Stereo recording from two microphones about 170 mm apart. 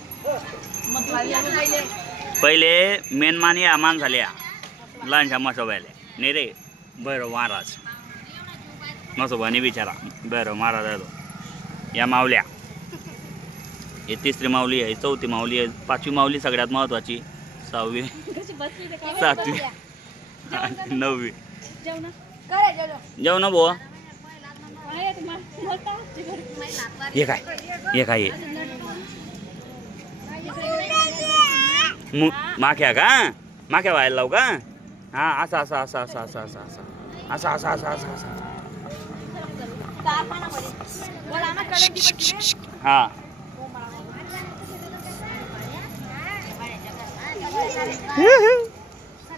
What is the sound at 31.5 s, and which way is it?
Baby cry, 10° left (ahead or behind).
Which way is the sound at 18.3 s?
30° right (ahead or behind).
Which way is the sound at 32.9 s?
5° left (ahead or behind).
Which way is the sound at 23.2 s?
25° left (ahead or behind).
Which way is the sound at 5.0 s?
5° left (ahead or behind).